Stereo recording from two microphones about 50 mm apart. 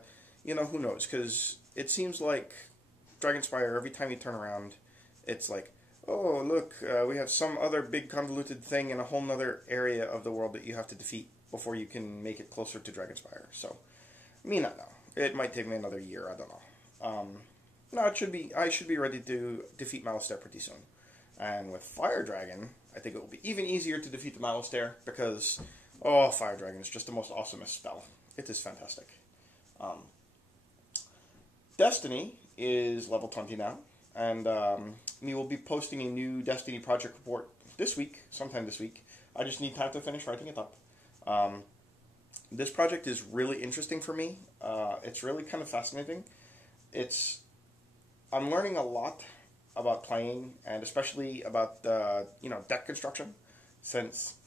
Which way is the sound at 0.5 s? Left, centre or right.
Left.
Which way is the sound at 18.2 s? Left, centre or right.
Left.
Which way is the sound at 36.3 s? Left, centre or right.
Left.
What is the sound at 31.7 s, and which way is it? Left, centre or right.
Speech, left.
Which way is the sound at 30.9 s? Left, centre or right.
Left.